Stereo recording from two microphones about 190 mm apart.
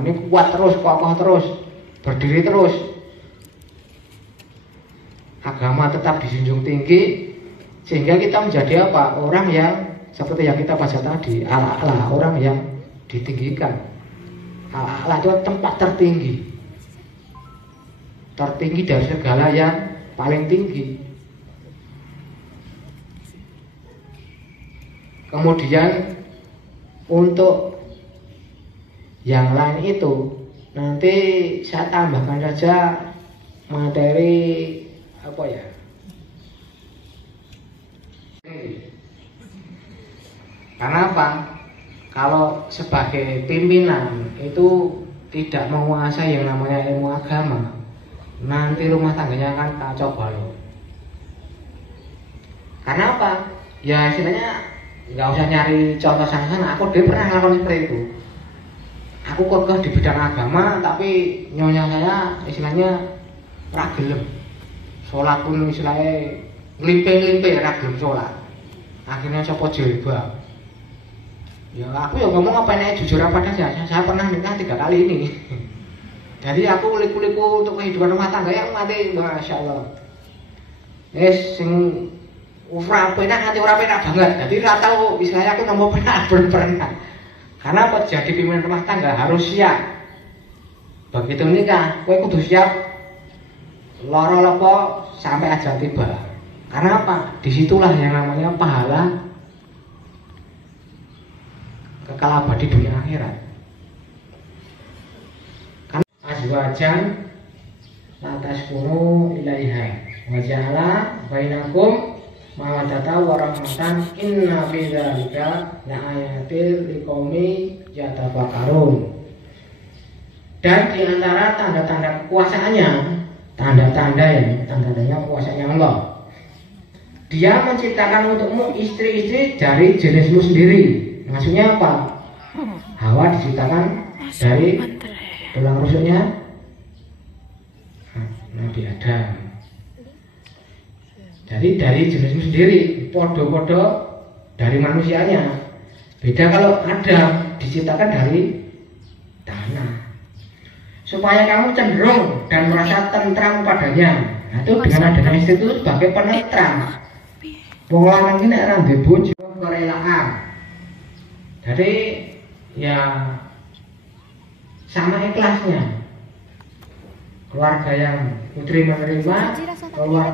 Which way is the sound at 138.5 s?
60° right (ahead or behind).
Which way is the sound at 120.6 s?
65° right (ahead or behind).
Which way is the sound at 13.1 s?
65° right (ahead or behind).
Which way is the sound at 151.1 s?
60° right (ahead or behind).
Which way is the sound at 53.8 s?
55° right (ahead or behind).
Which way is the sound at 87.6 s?
60° right (ahead or behind).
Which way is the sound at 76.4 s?
65° right (ahead or behind).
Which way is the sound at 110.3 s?
65° right (ahead or behind).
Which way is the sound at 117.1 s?
75° right (ahead or behind).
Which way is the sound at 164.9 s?
60° right (ahead or behind).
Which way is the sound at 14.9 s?
65° right (ahead or behind).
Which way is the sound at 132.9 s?
65° right (ahead or behind).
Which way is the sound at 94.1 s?
65° right (ahead or behind).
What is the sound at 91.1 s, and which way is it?
Speech, 65° right (ahead or behind).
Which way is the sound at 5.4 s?
65° right (ahead or behind).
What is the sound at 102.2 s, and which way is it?
Speech, 60° right (ahead or behind).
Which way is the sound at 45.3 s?
60° right (ahead or behind).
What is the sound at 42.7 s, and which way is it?
A man's voice, 55° right (ahead or behind).